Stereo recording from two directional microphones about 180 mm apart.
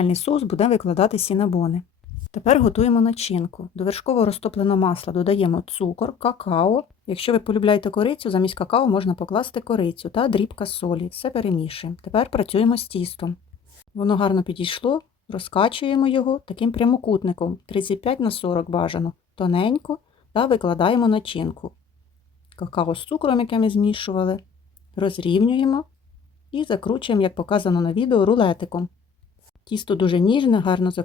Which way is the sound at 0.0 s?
35° left (ahead or behind).